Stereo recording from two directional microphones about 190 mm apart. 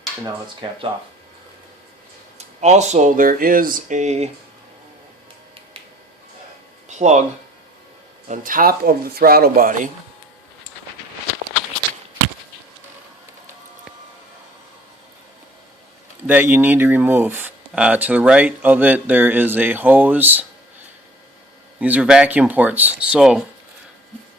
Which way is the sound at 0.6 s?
25° right (ahead or behind).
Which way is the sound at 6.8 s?
35° right (ahead or behind).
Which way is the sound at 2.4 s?
35° right (ahead or behind).